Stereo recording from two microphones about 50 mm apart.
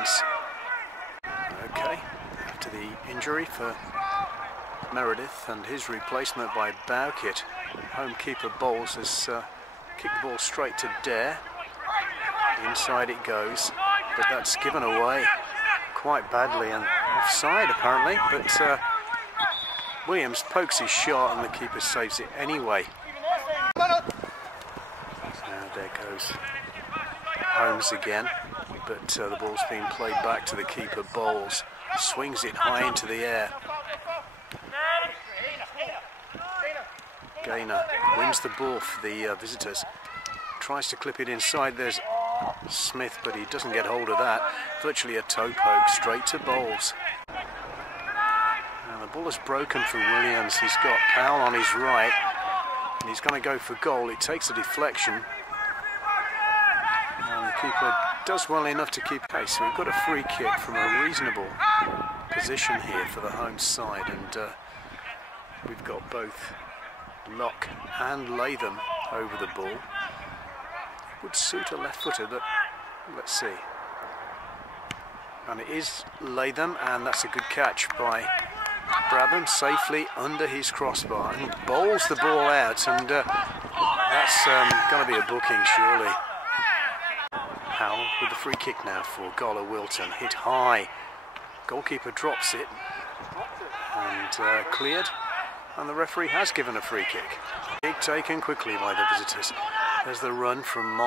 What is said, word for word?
Okay, after the injury for Meredith and his replacement by Bowkett, home keeper Bowles has uh, kicked the ball straight to Dare. Inside it goes, but that's given away quite badly and offside apparently, but uh, Williams pokes his shot and the keeper saves it anyway. Now there goes Holmes again, but uh, the ball's being played back to the keeper Bowles. Swings it high into the air. Gaynor wins the ball for the uh, visitors. Tries to clip it inside. There's Smith, but he doesn't get hold of that. Virtually a toe poke straight to Bowles. And the ball is broken for Williams. He's got Powell on his right, and he's going to go for goal. It takes a deflection, and the keeper does well enough to keep pace. So we've got a free kick from a reasonable position here for the home side, and uh, we've got both Locke and Latham over the ball. Would suit a left footer, but let's see. And it is Latham, and that's a good catch by Brabham, safely under his crossbar, and bowls the ball out, and uh, that's um, going to be a booking surely. Howell with the free kick now for Goller Wilton, hit high. Goalkeeper drops it and uh, cleared, and the referee has given a free kick. Kick taken quickly by the visitors. There's the run from Moll.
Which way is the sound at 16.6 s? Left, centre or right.
Right.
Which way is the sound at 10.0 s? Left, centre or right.
Centre.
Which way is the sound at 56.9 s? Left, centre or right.
Left.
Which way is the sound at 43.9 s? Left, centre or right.
Right.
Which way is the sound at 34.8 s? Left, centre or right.
Centre.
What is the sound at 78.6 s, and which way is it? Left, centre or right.
Run, left.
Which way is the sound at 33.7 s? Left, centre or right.
Right.